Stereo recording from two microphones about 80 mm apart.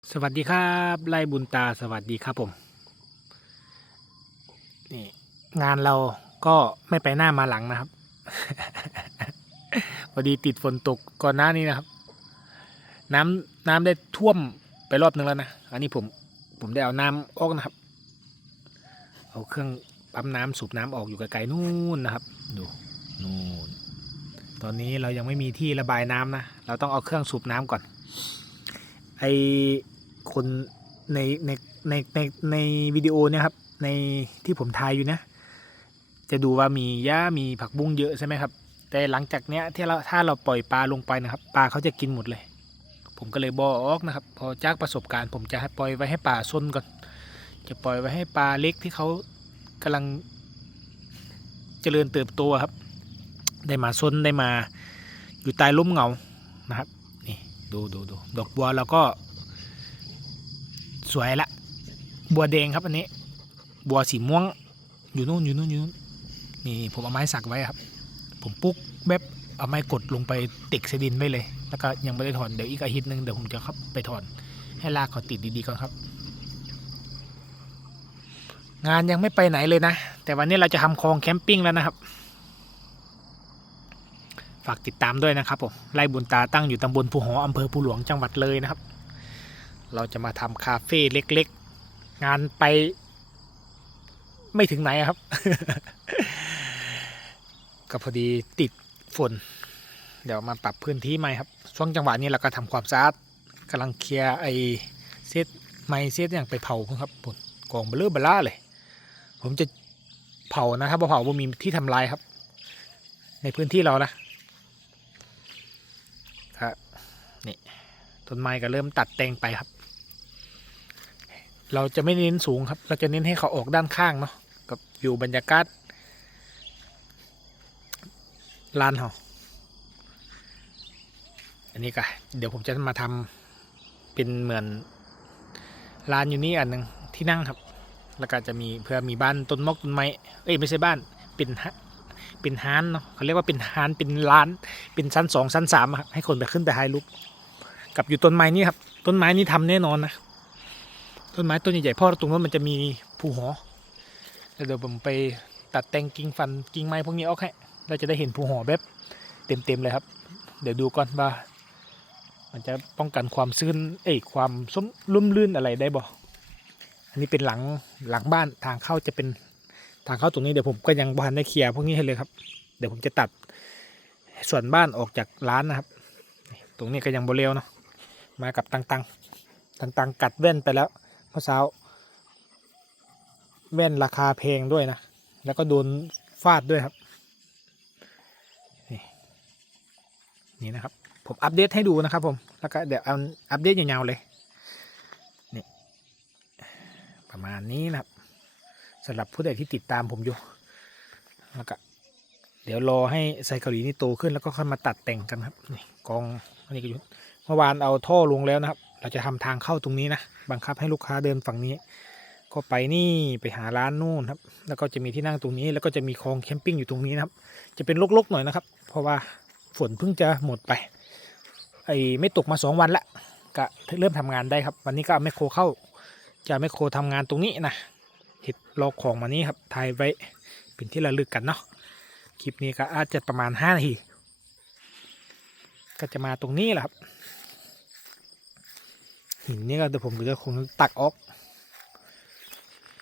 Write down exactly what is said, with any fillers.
สวัสดีครับไล่บุญตาสวัสดีครับผมนี่งานเราก็ไม่ไปหน้ามาหลังนะครับ พอดีติดฝนตกก่อนหน้านี้นะครับน้ำน้ำได้ท่วมไปรอบนึงแล้วนะอันนี้ผมผมได้เอาน้ำออกนะครับเอาเครื่องปั๊มน้ำสูบน้ำออกอยู่ไกลๆนู่นนะครับดูนู่นตอนนี้เรายังไม่มีที่ระบายน้ำนะเราต้องเอาเครื่องสูบน้ำก่อนไอคนในในในในในวิดีโอเนี่ยครับในที่ผมถ่ายอยู่นะจะดูว่ามีหญ้ามีผักบุ้งเยอะใช่ไหมครับแต่หลังจากเนี้ยที่เราถ้าเราปล่อยปลาลงไปนะครับปลาเขาจะกินหมดเลยผมก็เลยบอกนะครับพอจากประสบการณ์ผมจะให้ปล่อยไว้ให้ปลาซนก่อนจะปล่อยไว้ให้ปลาเล็กที่เขากำลังเจริญเติบโตครับได้มาซนได้มาอยู่ใต้ร่มเงานะครับนี่ดูดูดูดอกบัวเราก็สวยละบัวแดงครับอันนี้บัวสีม่วงอยู่นู่นอยู่นู่นอยู่นู่นนี่ผมเอาไม้สักไว้ครับผมปุ๊กแบบเอาไม้กดลงไปติดเสดินไว้เลยแล้วก็ยังไม่ได้ถอนเดี๋ยวอีกอาทิตย์นึงเดี๋ยวผมจะเข้าไปถอนให้รากเขาติดดีๆก่อนครับงานยังไม่ไปไหนเลยนะแต่วันนี้เราจะทำคลองแคมปิ้งแล้วนะครับฝากติดตามด้วยนะครับผมไร่บุญตาตั้งอยู่ตำบลภูหออำเภอภูหลวงจังหวัดเลยนะครับเราจะมาทำคาเฟ่เล็กๆงานไปไม่ถึงไหนครับ ก็พอดีติดฝนเดี๋ยวมาปรับพื้นที่ใหม่ครับช่วงจังหวะนี้เราก็ทำความสะอาดกำลังเคลียร์ไอเซตไม้เซตอย่างไปเผาครับผมกองเบลอเบล่าเลยผมจะเผานะถ้าเผาผมมีที่ทำลายครับในพื้นที่เรานะครับนี่ต้นไม้ก็เริ่มตัดแต่งไปครับเราจะไม่เน้นสูงครับเราจะเน้นให้เขาออกด้านข้างเนาะกับวิวบรรยากาศลานเขาอันนี้ก็เดี๋ยวผมจะมาทำเป็นเหมือนลานอยู่นี่อันหนึ่งที่นั่งครับแล้วก็จะมีเพื่อมีบ้านต้นมกต้นไม้เอ้ยไม่ใช่บ้านเป็นเป็นฮานเนาะเขาเรียกว่าเป็นฮานเป็นร้านเป็นชั้นสองชั้นสามครับให้คนไปขึ้นไปถ่ายรูปกับอยู่ต้นไม้นี่ครับต้นไม้นี่ทำแน่นอนนะต้นไม้ต้นใหญ่ๆเพราะตรงนั้นมันจะมีภูหอแล้วเดี๋ยวผมไปตัดแต่งกิ่งฟันกิ่งไม้พวกนี้ออกให้เราจะได้เห็นภูหอแบบเต็มๆเลยครับเดี๋ยวดูก่อนว่ามันจะป้องกันความชื้นเอ้ยความส้มลุ่มลื่นอะไรได้บ่อันนี้เป็นหลังหลังบ้านทางเข้าจะเป็นทางเข้าตรงนี้เดี๋ยวผมก็ยังบ้านได้เคลียร์พวกนี้ให้เลยครับเดี๋ยวผมจะตัดส่วนบ้านออกจากร้านนะครับตรงนี้ก็ยังโบเลวเนาะมากับตังตังตังตังกัดแว่นไปแล้วเมื่อเช้าแว่นราคาแพงด้วยนะแล้วก็โดนฟาดด้วยครับนี่นี่นะครับผมอัปเดตให้ดูนะครับผมแล้วก็เดี๋ยวเอาอัปเดตยาวๆเลยนี่ประมาณนี้นะครับสำหรับผู้ใดที่ติดตามผมอยู่แล้วก็เดี๋ยวรอให้ไซเกาหลีนี่โตขึ้นแล้วก็ค่อยมาตัดแต่งกันครับนี่กองอันนี้ก็อยู่เมื่อวานเอาท่อลงแล้วนะครับเราจะทำทางเข้าตรงนี้นะบังคับให้ลูกค้าเดินฝั่งนี้ก็ไปนี่ไปหาร้านนู่นครับแล้วก็จะมีที่นั่งตรงนี้แล้วก็จะมีคลองแคมปิ้งอยู่ตรงนี้นะครับจะเป็นรกๆหน่อยนะครับเพราะว่าฝนเพิ่งจะหมดไปไอ้ไม่ตกมาสองวันละก็เริ่มทำงานได้ครับวันนี้ก็เอาแมคโครเข้าจะแมคโครทำงานตรงนี้นะเห็ดรอของมานี้ครับถ่ายไว้เป็นที่ระลึกกันเนาะคลิปนี้ก็อาจจะประมาณห้านาทีก็จะมาตรงนี้แหละครับหินนี่ก็เดี๋ยวผมจะคงตักออก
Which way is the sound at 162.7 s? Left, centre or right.
Centre.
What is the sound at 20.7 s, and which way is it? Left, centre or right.
Cricket, centre.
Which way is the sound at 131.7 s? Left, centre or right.
Centre.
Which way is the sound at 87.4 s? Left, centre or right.
Right.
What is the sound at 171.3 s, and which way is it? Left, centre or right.
Speech, left.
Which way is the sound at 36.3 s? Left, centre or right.
Left.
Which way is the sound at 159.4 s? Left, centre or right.
Left.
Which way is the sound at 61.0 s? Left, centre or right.
Centre.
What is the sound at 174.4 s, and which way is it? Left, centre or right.
Speech, left.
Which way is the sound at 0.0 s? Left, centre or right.
Centre.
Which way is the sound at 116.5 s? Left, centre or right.
Left.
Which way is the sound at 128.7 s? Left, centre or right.
Left.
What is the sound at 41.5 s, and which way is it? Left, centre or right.
Speech, left.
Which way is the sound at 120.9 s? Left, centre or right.
Centre.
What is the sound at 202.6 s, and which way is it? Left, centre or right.
Speech, centre.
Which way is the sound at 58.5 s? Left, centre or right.
Centre.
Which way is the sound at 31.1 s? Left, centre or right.
Left.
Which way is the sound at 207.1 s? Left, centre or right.
Left.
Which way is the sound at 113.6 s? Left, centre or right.
Centre.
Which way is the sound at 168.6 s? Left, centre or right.
Left.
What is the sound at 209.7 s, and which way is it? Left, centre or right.
Speech, left.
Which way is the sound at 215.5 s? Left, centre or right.
Left.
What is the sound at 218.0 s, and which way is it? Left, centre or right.
Speech, left.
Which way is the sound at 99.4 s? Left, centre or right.
Centre.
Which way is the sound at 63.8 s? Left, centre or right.
Centre.